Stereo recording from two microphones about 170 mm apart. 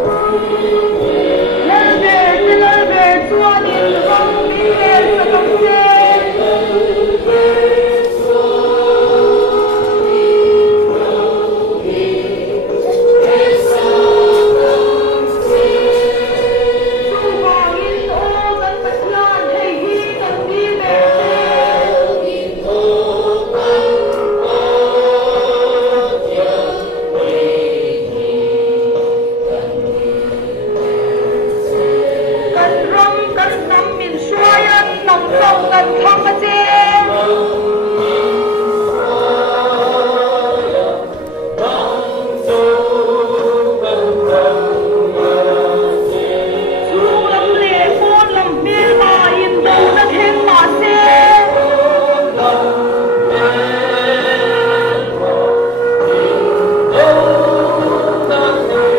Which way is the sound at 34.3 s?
70° right (ahead or behind).